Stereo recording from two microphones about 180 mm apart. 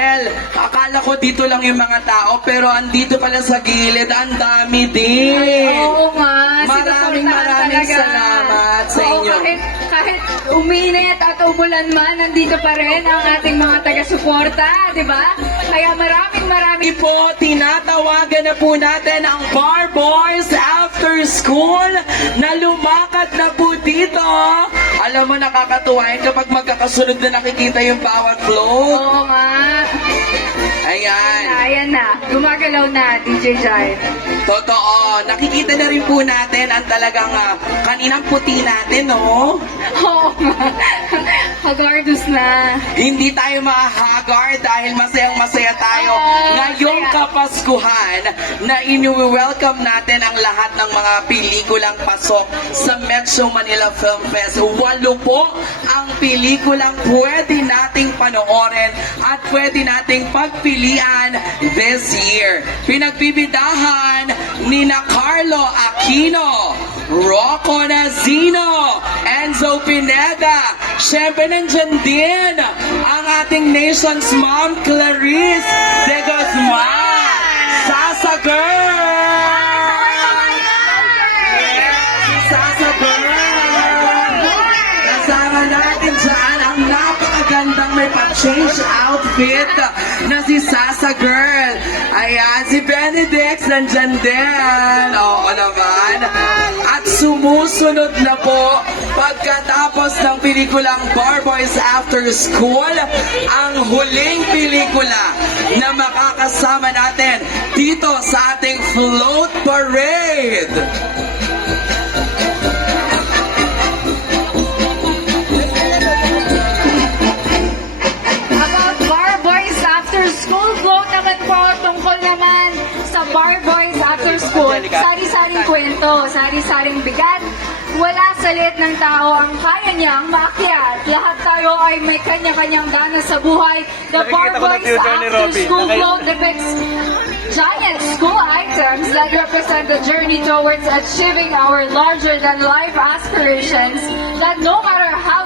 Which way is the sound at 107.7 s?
60° right (ahead or behind).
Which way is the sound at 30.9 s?
60° left (ahead or behind).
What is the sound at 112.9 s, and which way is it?
Music, 55° right (ahead or behind).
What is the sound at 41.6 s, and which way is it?
A woman's voice, 60° left (ahead or behind).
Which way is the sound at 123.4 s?
30° right (ahead or behind).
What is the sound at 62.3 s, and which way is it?
A woman's voice, 60° left (ahead or behind).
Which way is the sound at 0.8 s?
55° left (ahead or behind).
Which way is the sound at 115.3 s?
60° right (ahead or behind).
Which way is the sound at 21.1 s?
60° left (ahead or behind).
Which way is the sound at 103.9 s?
65° right (ahead or behind).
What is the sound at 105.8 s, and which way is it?
A man's voice, 65° right (ahead or behind).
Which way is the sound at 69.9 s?
55° left (ahead or behind).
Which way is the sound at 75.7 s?
10° left (ahead or behind).